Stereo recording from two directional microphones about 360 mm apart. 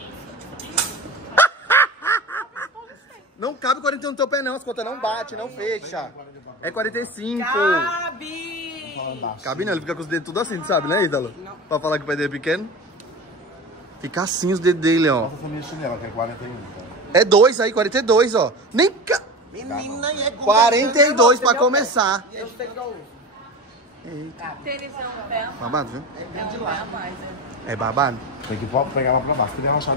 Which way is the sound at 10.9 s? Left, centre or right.
Centre.